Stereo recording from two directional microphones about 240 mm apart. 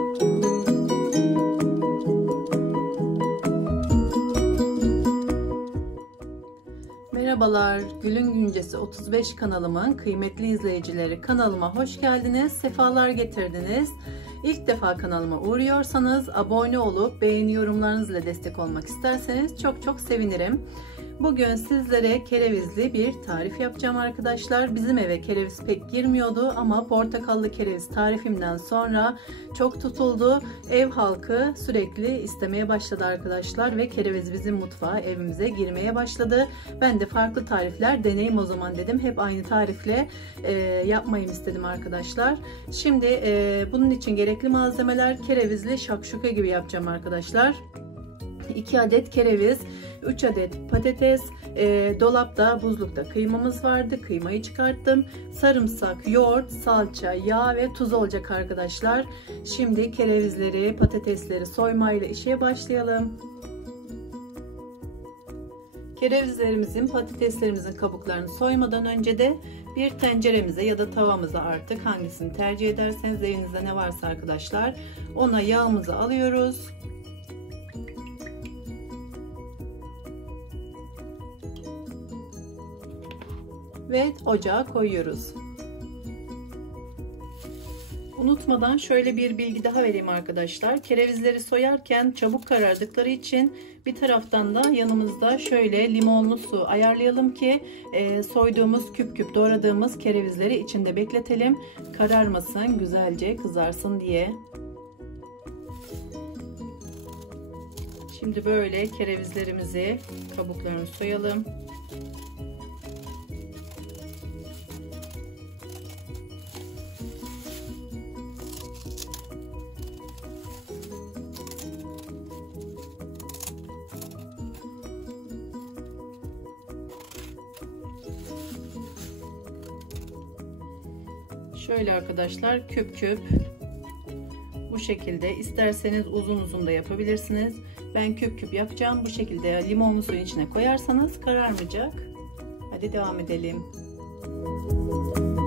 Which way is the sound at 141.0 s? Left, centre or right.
Right.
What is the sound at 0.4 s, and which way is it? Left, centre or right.
Music, centre.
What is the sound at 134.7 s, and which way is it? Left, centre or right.
Speech, right.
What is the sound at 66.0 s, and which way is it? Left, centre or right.
A woman's voice, right.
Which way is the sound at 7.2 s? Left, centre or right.
Right.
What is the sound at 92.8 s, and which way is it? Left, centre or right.
Speech, right.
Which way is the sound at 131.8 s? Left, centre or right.
Right.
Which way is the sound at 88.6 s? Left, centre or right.
Right.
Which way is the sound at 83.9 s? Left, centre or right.
Right.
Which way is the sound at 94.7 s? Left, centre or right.
Right.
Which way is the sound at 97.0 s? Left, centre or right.
Right.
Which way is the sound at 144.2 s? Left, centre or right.
Centre.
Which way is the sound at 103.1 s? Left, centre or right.
Right.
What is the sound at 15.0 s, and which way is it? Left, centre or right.
A woman's voice, right.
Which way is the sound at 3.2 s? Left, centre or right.
Centre.